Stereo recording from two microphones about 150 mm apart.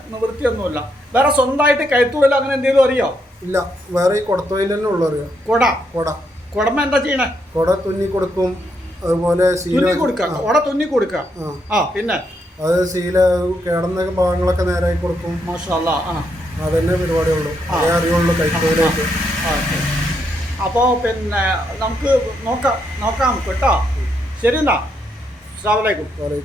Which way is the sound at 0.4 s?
10° right (ahead or behind).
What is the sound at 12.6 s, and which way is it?
Speech, 25° right (ahead or behind).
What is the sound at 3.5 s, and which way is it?
Speech, 20° right (ahead or behind).